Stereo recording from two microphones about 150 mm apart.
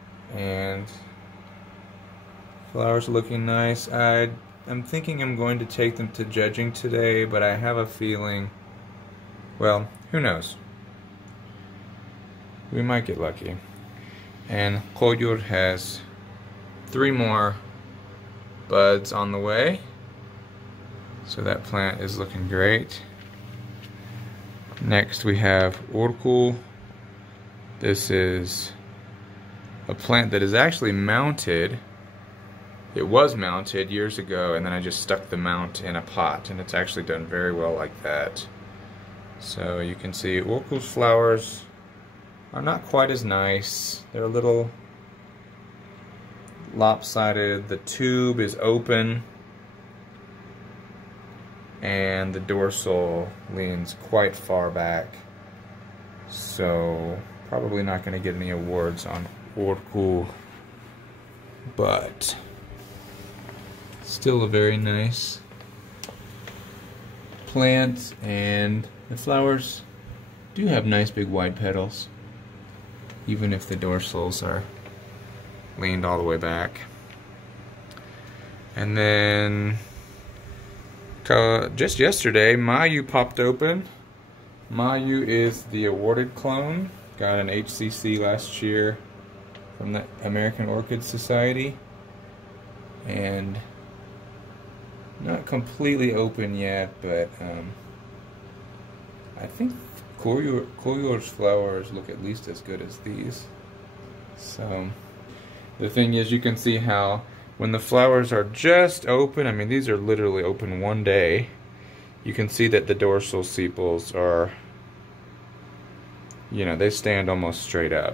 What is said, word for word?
and flowers are looking nice. I, I'm thinking I'm going to take them to judging today, but I have a feeling, well, who knows? We might get lucky. And Koyur has three more buds on the way, so that plant is looking great. Next we have Orkul. This is a plant that is actually mounted. It was mounted years ago, and then I just stuck the mount in a pot, and it's actually done very well like that. So you can see Orkul's flowers are not quite as nice. They're a little lopsided. The tube is open, and the dorsal leans quite far back. So probably not going to get any awards on Orkul, but still a very nice plant, and the flowers do have nice big wide petals, even if the dorsals are leaned all the way back. And then uh, just yesterday, Mayu popped open. Mayu is the awarded clone. Got an H C C last year from the American Orchid Society, and not completely open yet, but um, I think Koyur, Koyur's flowers look at least as good as these. So the thing is, you can see how when the flowers are just open, I mean these are literally open one day, you can see that the dorsal sepals are, you know, they stand almost straight up.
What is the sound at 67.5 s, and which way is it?
Speech, 60° left (ahead or behind).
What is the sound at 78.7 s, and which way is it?
Speech, centre (ahead or behind).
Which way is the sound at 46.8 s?
25° left (ahead or behind).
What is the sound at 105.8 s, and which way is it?
Speech, 50° right (ahead or behind).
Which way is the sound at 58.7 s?
Centre (ahead or behind).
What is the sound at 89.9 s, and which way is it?
Speech, 60° right (ahead or behind).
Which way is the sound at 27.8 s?
10° right (ahead or behind).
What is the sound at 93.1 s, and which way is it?
Speech, 55° right (ahead or behind).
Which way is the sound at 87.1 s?
55° right (ahead or behind).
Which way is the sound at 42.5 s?
25° left (ahead or behind).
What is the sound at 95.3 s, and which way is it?
Speech, 65° right (ahead or behind).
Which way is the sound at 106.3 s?
35° right (ahead or behind).